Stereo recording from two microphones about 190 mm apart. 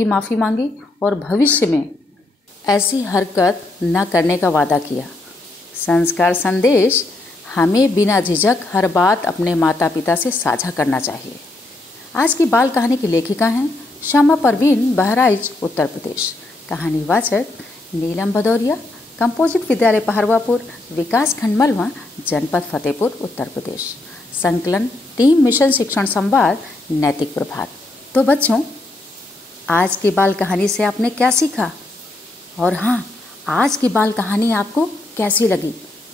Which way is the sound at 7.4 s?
5° left (ahead or behind).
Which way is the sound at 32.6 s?
5° left (ahead or behind).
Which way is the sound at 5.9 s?
5° left (ahead or behind).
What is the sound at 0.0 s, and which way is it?
A woman's voice, 5° left (ahead or behind).